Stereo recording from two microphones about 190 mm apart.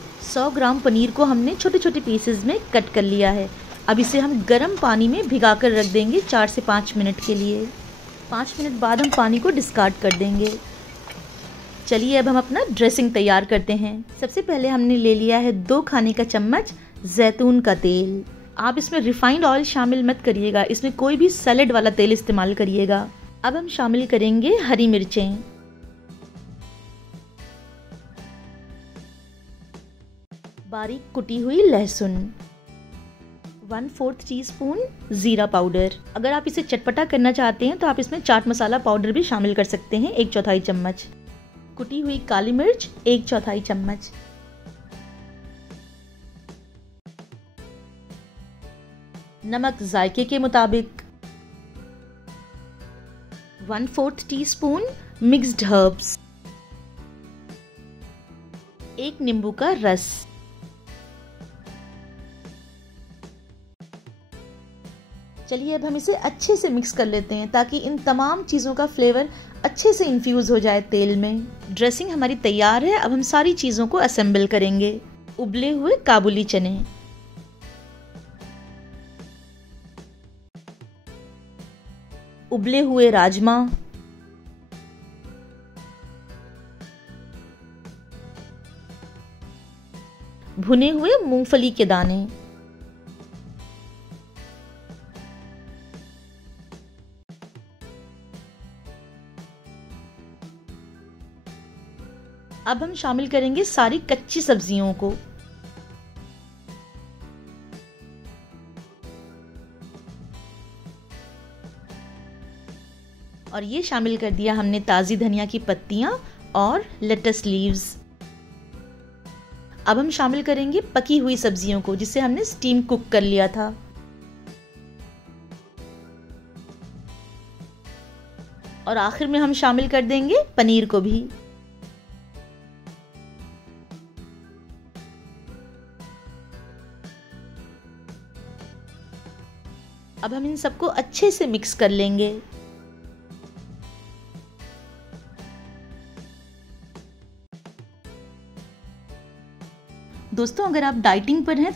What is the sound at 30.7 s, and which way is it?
Speech, 5° left (ahead or behind).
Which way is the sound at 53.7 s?
5° left (ahead or behind).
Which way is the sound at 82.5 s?
10° left (ahead or behind).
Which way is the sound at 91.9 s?
20° left (ahead or behind).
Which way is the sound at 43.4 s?
10° left (ahead or behind).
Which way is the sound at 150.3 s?
Centre (ahead or behind).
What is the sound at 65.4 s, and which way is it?
A woman's voice, 20° left (ahead or behind).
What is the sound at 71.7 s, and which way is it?
A woman's voice, centre (ahead or behind).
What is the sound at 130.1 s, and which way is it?
A woman's voice, centre (ahead or behind).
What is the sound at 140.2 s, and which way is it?
A woman's voice, centre (ahead or behind).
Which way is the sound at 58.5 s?
Centre (ahead or behind).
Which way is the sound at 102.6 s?
5° left (ahead or behind).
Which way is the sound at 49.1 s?
5° left (ahead or behind).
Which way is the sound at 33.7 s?
10° left (ahead or behind).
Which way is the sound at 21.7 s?
5° left (ahead or behind).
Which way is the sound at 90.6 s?
5° right (ahead or behind).